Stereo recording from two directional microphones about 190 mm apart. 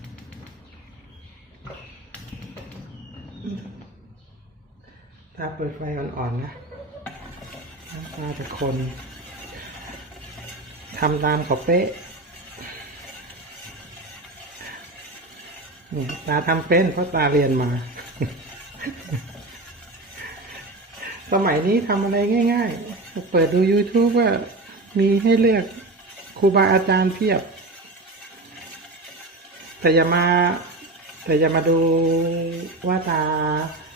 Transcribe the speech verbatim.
ถ้าเปิดไฟอ่อนๆนะน่าจะคนทำตามเขาเป๊ะตาทำเป็นเพราะตาเรียนมาสมัยนี้ทำอะไรง่ายๆเปิดดู ยูทูบ ว่ามีให้เลือกครูบาอาจารย์เพียบแต่อย่ามาแต่อย่ามาดูว่าตา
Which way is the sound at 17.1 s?
50° right (ahead or behind).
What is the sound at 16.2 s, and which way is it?
Speech, 50° right (ahead or behind).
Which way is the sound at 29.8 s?
55° right (ahead or behind).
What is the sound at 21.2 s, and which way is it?
Speech, 50° right (ahead or behind).